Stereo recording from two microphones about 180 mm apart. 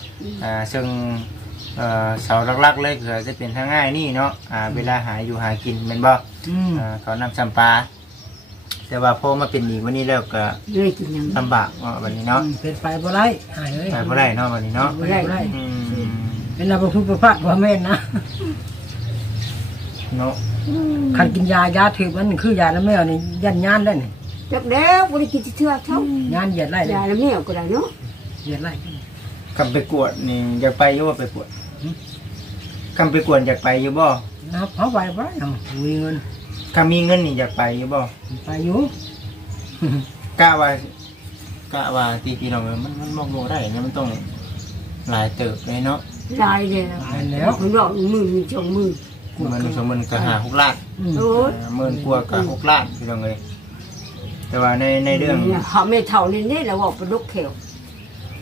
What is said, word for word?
อ่าซึ่งเอ่อเสาหลักๆเลยก็จะเป็นทางง่ายนี่เนาะอ่าเวลาหาอยู่หากินแม่นบ่อ่าเขานำจำปาแต่ว่าพอมาเป็นหนี้วันนี้แล้วก็ลำบากเนาะวันนี้เนาะเป็นไปบ่ได้หายเลยไปบ่ได้เนาะวันนี้เนาะบ่ได้บ่ได้เป็นเราบ่ทุกข์บ่พลาดบ่แม่นนะเนาะคันกินยายาถือมันคือยาแล้วแมวนี่ยันยานได้นี่จักแล้วบ่ได้กินเชื่อช่องยานเหยียดไล่ยาแล้วแมวก็ได้เนาะเหยียดไล่คำไปกวดนี่อยากไปอยู่บ่ไปกวดคำไปกวดอยากไปอยู่บ่ครับเขาไปไปมีเงินคำมีเงินนี่อยากไปอยู่บ่ไปอยู่กะว่ากะว่าที่พี่น้องมันมันมองบ่ได้เนี่ยมันต้องหลายเติบเลยเนาะหลายเลยแล้วคุณบอกมือมีจงมือมันสมมันก็หาหกล้านหมื่นกว่าก็หกล้านพี่น้องเลยแต่ว่าในในเรื่องเขาไม่เท่านี้นี่เราบอกเป็นลูกเขียว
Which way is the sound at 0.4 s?
15° left (ahead or behind).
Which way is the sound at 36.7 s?
25° left (ahead or behind).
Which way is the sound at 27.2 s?
20° right (ahead or behind).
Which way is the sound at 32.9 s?
25° left (ahead or behind).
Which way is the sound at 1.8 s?
20° left (ahead or behind).